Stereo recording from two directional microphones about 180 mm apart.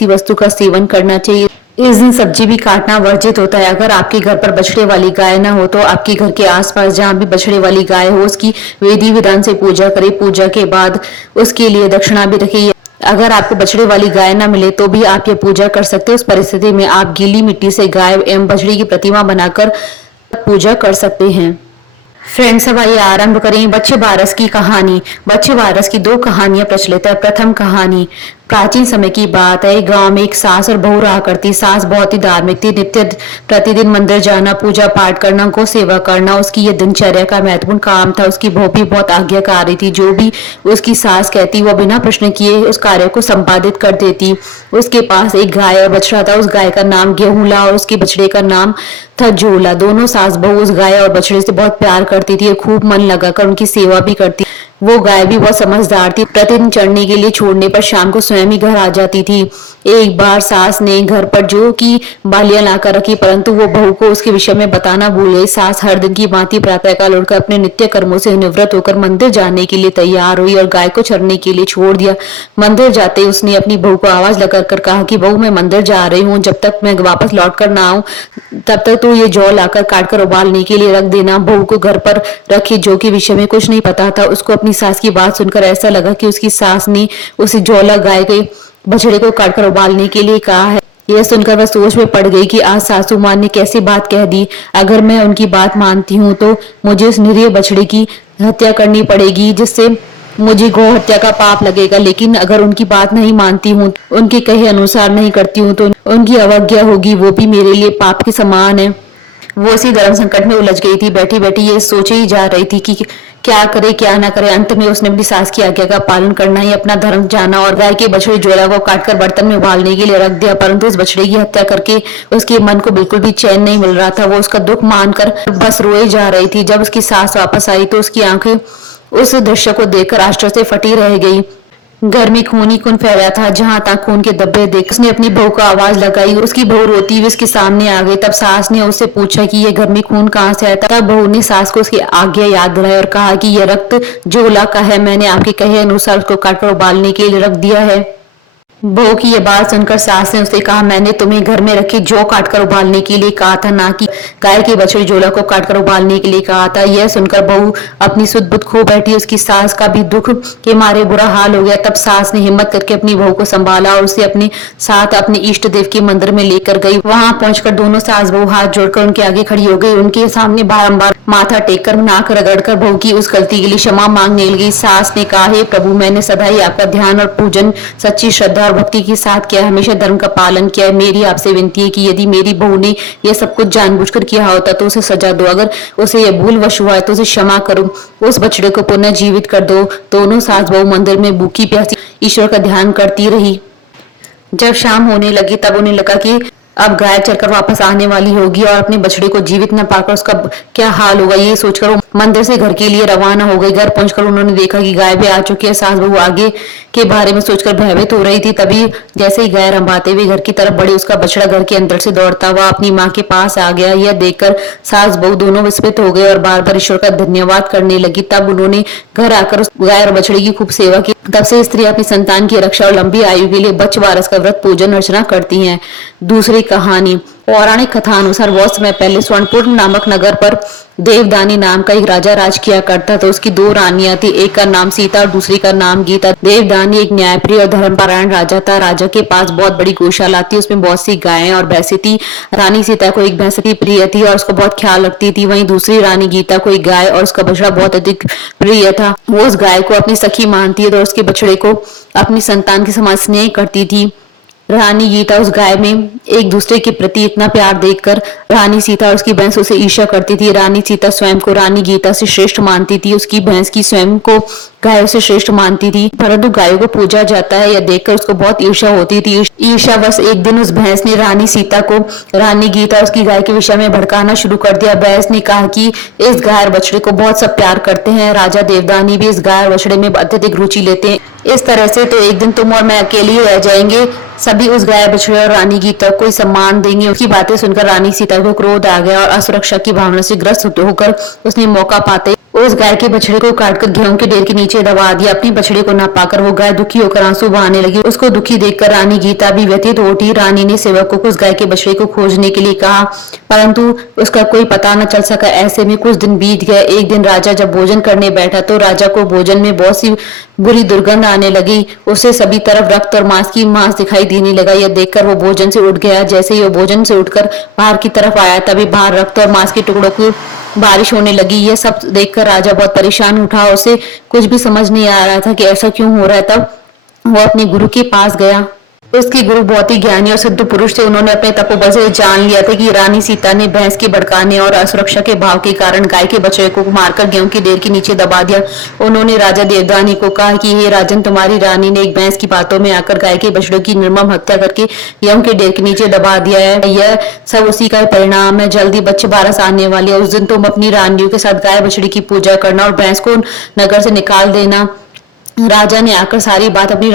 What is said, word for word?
वस्तु का सेवन करना चाहिए। इस दिन सब्जी भी काटना वर्जित होता है। अगर आपके घर पर बछड़े वाली गाय ना हो तो आपके घर के आसपास जहाँ भी बछड़े वाली गाय हो उसकी विधि विधान से पूजा करें। पूजा के बाद उसके लिए दक्षिणा भी रखिए। अगर आपको बछड़े वाली गाय ना मिले तो भी आप ये पूजा कर सकते हो। उस परिस्थिति में आप गीली मिट्टी से गाय एवं बछड़ी की प्रतिमा बनाकर पूजा कर सकते हैं। फ्रेंड्स, अब आइए आरंभ करें बच्चे बारस की कहानी। बच्चे बारस की दो कहानियां प्रचलित है। प्रथम कहानी प्राचीन समय की बात है। गांव में एक सास और बहू रहा करती। सास बहुत ही धार्मिक थी। नित्य प्रतिदिन मंदिर जाना, पूजा पाठ करना, गौ सेवा करना उसकी ये दिनचर्या का महत्वपूर्ण काम था। उसकी बहू भी बहुत आज्ञाकारी थी। जो भी उसकी सास कहती वो बिना प्रश्न किए उस कार्य को संपादित कर देती। उसके पास एक गाय और बछड़ा था। उस गाय का नाम गेहूंला और उसके बछड़े का नाम था जोला। दोनों सास बहू उस गाय और बछड़े से बहुत प्यार करती थी और खूब मन लगाकर उनकी सेवा भी करती। वो गाय भी बहुत समझदार थी। प्रतिदिन चढ़ने के लिए छोड़ने पर शाम को स्वयं ही घर आ जाती थी। एक बार सास ने घर पर जो की बालियां लाकर रखी, परंतु वो बहू को उसके विषय में बताना भूल गई। सास हर दिन की भांति प्रातःकाल उठकर अपने नित्य कर्मों से निवृत्त होकर मंदिर जाने के लिए तैयार हुई और गाय को चरने के लिए छोड़ दिया। मंदिर जाते उसने अपनी बहू को आवाज लगाकर कर कहा कि बहू, मैं मंदिर जा रही हूँ, जब तक मैं वापस लौट कर ना आऊं तब तक तू ये जौ लाकर काट कर उबालने के लिए रख देना। बहू को घर पर रखी जौ के विषय में कुछ नहीं पता था। उसको अपनी सास की बात सुनकर ऐसा लगा कि उसकी सास ने उसे जौला गाय के बछड़े को काटकर उबालने के लिए कहा है। यह सुनकर वह सोच में पड़ गई कि आज सासू मां ने कैसी बात कह दी। अगर मैं उनकी बात मानती हूँ तो मुझे उस निरीह बछड़े की हत्या करनी पड़ेगी, जिससे मुझे गौ हत्या का पाप लगेगा। लेकिन अगर उनकी बात नहीं मानती हूँ, उनके कहे अनुसार नहीं करती हूँ तो उनकी अवज्ञा होगी, वो भी मेरे लिए पाप के समान है। वो इसी धर्म संकट में उलझ गई थी। बैठी बैठी ये सोचे ही जा रही थी कि क्या करे क्या ना करे। अंत में उसने अपनी सास की आज्ञा का पालन करना ही अपना धर्म जाना और गाय के बछड़े जोला को काटकर बर्तन में उबालने के लिए रख दिया। परंतु उस बछड़े की हत्या करके उसके मन को बिल्कुल भी चैन नहीं मिल रहा था। वो उसका दुख मानकर बस रोए जा रही थी। जब उसकी सास वापस आई तो उसकी आंखें उस दृश्य को देखकर आश्चर्य से फटी रह गई। घर में खून ही खून फैला था। जहां तक खून के धब्बे देख उसने अपनी बहू को आवाज लगाई। उसकी बहू रोती हुई उसके सामने आ गई। तब सास ने उससे पूछा कि ये घर में खून कहाँ से आया। तब बहू ने सास को उसकी आज्ञा याद दिलाई और कहा कि यह रक्त जोला का है। मैंने आपके कहे अनुसार उसको काटकर उबालने के लिए रख दिया है। बहू की यह बात सुनकर सास ने उससे कहा, मैंने तुम्हें घर में रखे जौ काटकर उबालने के लिए कहा था, ना कि गाय के बछड़े जोला को काटकर उबालने के लिए कहा था। यह सुनकर बहू अपनी सुध बुध खो बैठी। उसकी सास का भी दुख के मारे बुरा हाल हो गया। तब सास ने हिम्मत करके अपनी बहू को संभाला और उसे अपने साथ अपने इष्ट देव के मंदिर में लेकर गई। वहां पहुंचकर दोनों सास बहू हाथ जोड़कर उनके आगे खड़ी हो गई। उनके सामने बारंबार माथा टेक कर नाक रगड़कर बहू की उस गलती के लिए क्षमा मांगने लगी। सास ने कहा, हे प्रभु, मैंने सदा ही आपका ध्यान और पूजन सच्ची श्रद्धा भक्ति के साथ किया, हमेशा धर्म का पालन किया है। मेरी आपसे विनती है कि यदि मेरी बहू ने यह सब कुछ जानबूझकर किया होता तो उसे सजा दो। अगर उसे यह भूलवश हुआ है तो उसे क्षमा करो। उस बछड़े को पुनः जीवित कर दो। दोनों सास बहू मंदिर में भूखी प्यासी ईश्वर का ध्यान करती रही। जब शाम होने लगी तब उन्हें लगा कि अब गाय चलकर वापस आने वाली होगी और अपने बछड़े को जीवित न पाकर उसका क्या हाल होगा, ये सोचकर वो मंदिर से घर के लिए रवाना हो गई। घर पहुंचकर उन्होंने देखा कि गाय भी आ चुकी है। सास बहू आगे के बारे में सोचकर भयभीत हो रही थी। तभी जैसे ही गाय रंभाते हुए घर की तरफ बढ़ी, उसका बछड़ा घर के अंदर से दौड़ता हुआ अपनी माँ के पास आ गया। यह देखकर सास बहू दोनों विस्मित हो गए और बार बार ईश्वर का धन्यवाद करने लगी। तब उन्होंने घर आकर उस गाय और बछड़े की खूब सेवा की। तब से स्त्री अपनी संतान की रक्षा और लंबी आयु के लिए बच्च वारस का व्रत पूजन अर्चना करती हैं। दूसरी कहानी। पौराणिक कथा अनुसार बहुत समय पहले स्वर्णपुर नामक नगर पर देवदानी नाम का एक राजा राज किया करता था। उसकी दो रानियां थी, एक का नाम सीता और दूसरी का नाम गीता। देवदानी एक न्यायप्रिय और धर्मपरायण राजा था। राजा के पास बहुत बड़ी गौशाला थी, उसमें बहुत सी गायें और भैंसें थी। रानी सीता को एक भैंस प्रिय थी और उसका बहुत ख्याल रखती थी। वहीं दूसरी रानी गीता को एक गाय और उसका बछड़ा बहुत अधिक प्रिय था। वो उस गाय को अपनी सखी मानती है और उसके बछड़े को अपनी संतान के समान स्नेह करती थी। रानी गीता उस गाय में एक दूसरे के प्रति इतना प्यार देखकर रानी सीता और उसकी भैंस उसे ईर्ष्या करती थी। रानी सीता स्वयं को रानी गीता से श्रेष्ठ मानती थी, उसकी भैंस की स्वयं को गायों से श्रेष्ठ मानती थी। परंतु गायों को पूजा जाता है यह देखकर उसको बहुत ईर्ष्या होती थी। ईर्ष्यावश एक दिन उस भैंस ने रानी सीता को रानी गीता और उसकी गाय के विषय में भड़काना शुरू कर दिया। भैंस ने कहा कि इस गाय और बछड़े को बहुत सब प्यार करते हैं, राजा देवदानी भी इस गाय और बछड़े में अत्यधिक रुचि लेते हैं। इस तरह से तो एक दिन तुम और मैं अकेले रह जाएंगे, सभी उस गाय बछड़े और रानी गीता को सम्मान देंगे। उसकी बातें सुनकर रानी सीता को क्रोध आ गया और असुरक्षा की भावना से ग्रस्त होकर उसने मौका पाते उस गाय के बछड़े को काटकर गेहूं के ढेर के नीचे दबा दिया। अपनी बछड़े को न पाकर वो गाय दुखी होकर आंसू बहाने लगी। उसको दुखी देखकर रानी गीता भी व्यथित हो उठी। रानी ने सेवकों को उस गाय के बछड़े को खोजने के लिए कहा, परंतु उसका कोई पता न चल सका। ऐसे में कुछ दिन बीत गए। एक दिन राजा जब भोजन करने बैठा तो राजा को भोजन में बहुत सी बुरी दुर्गंध आने लगी। उसे सभी तरफ रक्त और मांस की मांस दिखाई देने लगा। यह देखकर वो भोजन से उठ गया। जैसे ही वो भोजन से उठकर बाहर की तरफ आया तभी बाहर रक्त और मांस के टुकड़ों की बारिश होने लगी। यह सब देखकर राजा बहुत परेशान उठा। उसे कुछ भी समझ नहीं आ रहा था कि ऐसा क्यों हो रहा है। तब वो अपने गुरु के पास गया। उसके गुरु बहुत ही ज्ञानी और सिद्ध पुरुष थे। उन्होंने अपने तपोबल से जान लिया था कि रानी सीता ने भैंस के भड़काने और असुरक्षा के भाव के कारण गाय के बछड़े को मारकर गेहूं की ढेर के नीचे दबा दिया। उन्होंने राजा देवदानी को कहा कि हे राजन, तुम्हारी रानी ने एक भैंस की बातों में आकर गाय के बछड़े की निर्मम हत्या करके गेहूं के ढेर के नीचे दबा दिया है। यह सब उसी का परिणाम है। जल्दी बच्चे बारस आने वाली है। उस दिन तुम अपनी रानियों के साथ गाय बछड़े की पूजा करना और भैंस को नगर से निकाल देना। राजा ने आकर सारी बात अपनी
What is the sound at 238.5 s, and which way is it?
Speech, 35° left (ahead or behind).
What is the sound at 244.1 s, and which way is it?
A woman's voice, 75° left (ahead or behind).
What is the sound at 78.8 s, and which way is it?
Speech, 35° left (ahead or behind).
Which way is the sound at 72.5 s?
35° left (ahead or behind).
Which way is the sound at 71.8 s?
15° left (ahead or behind).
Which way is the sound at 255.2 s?
35° left (ahead or behind).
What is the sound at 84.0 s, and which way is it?
Speech, 35° left (ahead or behind).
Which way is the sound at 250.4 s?
35° left (ahead or behind).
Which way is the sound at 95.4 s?
30° left (ahead or behind).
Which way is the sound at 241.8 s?
70° left (ahead or behind).